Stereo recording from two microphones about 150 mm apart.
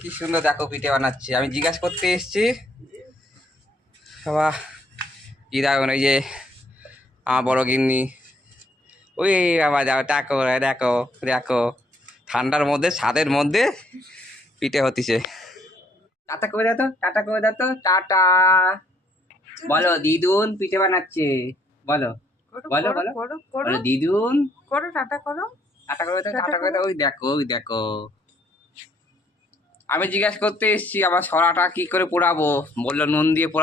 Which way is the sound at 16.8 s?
10° left (ahead or behind).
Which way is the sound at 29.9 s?
10° left (ahead or behind).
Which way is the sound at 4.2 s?
5° right (ahead or behind).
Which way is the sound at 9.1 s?
10° right (ahead or behind).